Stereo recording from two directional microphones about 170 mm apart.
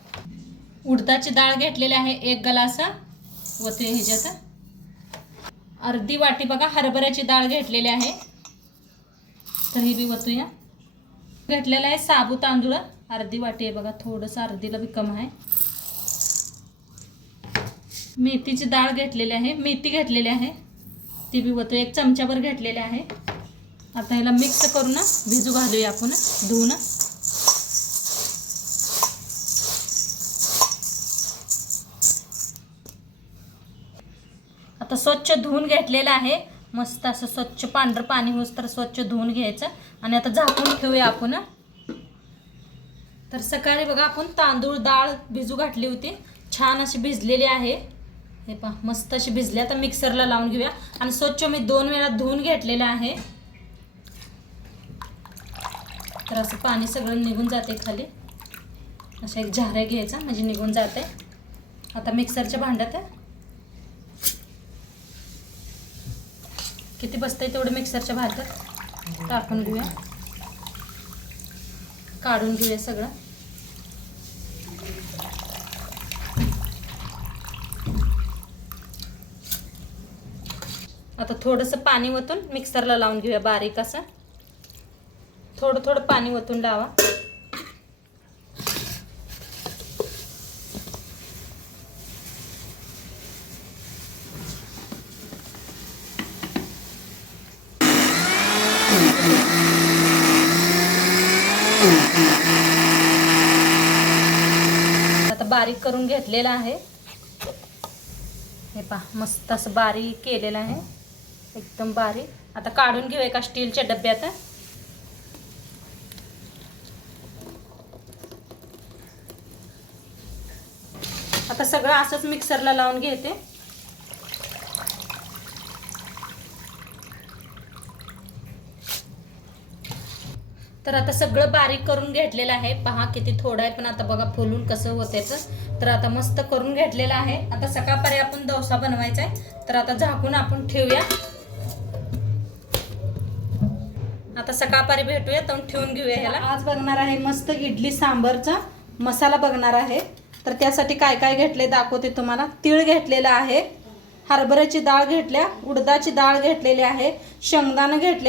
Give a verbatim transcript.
उडदाची डाळ घेतलेली आहे एक ग्लासा व ते ह्याच्यात अर्धी वाटी बघा हरभऱ्याची डाळ घेतलेली आहे तर ही बी वतूया. घेतलेला आहे साबू तांदूळ अर्धी वाटी आहे बघा थोडंसं अर्धीला बी कम आहे. मेथीची डाळ घेतलेली आहे मेथी घेतलेली आहे ती बी वतू एक चमचाभर घेतलेली आहे. आता ह्याला मिक्स करून भिजू घालूया आपण धुवून. आता स्वच्छ धुवून घेतलेलं आहे मस्त असं स्वच्छ पांढरं पाणी होस तर स्वच्छ धुवून घ्यायचं आणि आता झाकून ठेवूया आपण. तर सकाळी बघा आपण तांदूळ डाळ भिजू घातली होती छान अशी भिजलेली आहे हे पहा मस्त अशी भिजली. आता मिक्सरला लावून घेऊया आणि स्वच्छ मी दोन वेळा धुवून घेतलेलं आहे तर असं पाणी सगळं निघून जाते खाली असं एक झाऱ्या घ्यायचा म्हणजे निघून जाते. आता मिक्सरच्या भांड्यात किती बसतंय तेवढं मिक्सरच्या भांड्यात टाकून घेऊया काढून घेऊया सगळं. आता थोडंसं पाणी वतून मिक्सरला लावून घेऊया बारीक असं थोडं थोडं पाणी वतून लावा. आता बारीक करून घेतलेला आहे हे पहा मस्त असं बारीक केलेलं आहे एकदम बारीक. आता काढून घेऊ एका स्टीलच्या डब्यात. आता सगळं असंच मिक्सरला लावून घेते. तर आता सगळं बारीक करून घेतलेलं आहे पहा किती थोडं आहे पण आता बघा फुलून कसं होत्याचं. तर आता मस्त करून घेतलेलं आहे. आता सकाळपर्यंत आपण डोसा बनवायचा आहे तर आता झाकून आपण ठेवूया. आता सकाळपर्यंत भेटूया तर ठेवून घेऊया ह्याला. आज बघणार आहे मस्त इडली सांबरचा मसाला बघणार आहे तर त्यासाठी काय काय घेतले दाखवते तुम्हाला. तीळ घेतलेला आहे हरभऱ्याची डाळ घेतल्या उडदाची डाळ घेतलेली आहे शेंगदाणे घेतले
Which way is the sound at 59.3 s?
40° left (ahead or behind).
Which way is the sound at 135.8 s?
55° left (ahead or behind).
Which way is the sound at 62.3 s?
45° left (ahead or behind).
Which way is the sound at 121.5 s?
15° left (ahead or behind).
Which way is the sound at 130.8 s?
60° left (ahead or behind).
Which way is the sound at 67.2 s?
15° left (ahead or behind).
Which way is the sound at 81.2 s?
45° left (ahead or behind).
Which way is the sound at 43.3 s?
55° left (ahead or behind).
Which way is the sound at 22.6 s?
50° left (ahead or behind).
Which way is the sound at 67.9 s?
15° left (ahead or behind).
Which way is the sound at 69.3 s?
15° left (ahead or behind).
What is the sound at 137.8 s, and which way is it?
Speech, 70° left (ahead or behind).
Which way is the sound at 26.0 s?
30° left (ahead or behind).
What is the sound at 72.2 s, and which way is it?
A woman's voice, 25° left (ahead or behind).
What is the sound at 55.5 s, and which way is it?
Bathtub, 5° left (ahead or behind).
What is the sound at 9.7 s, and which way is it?
A woman's voice, 45° left (ahead or behind).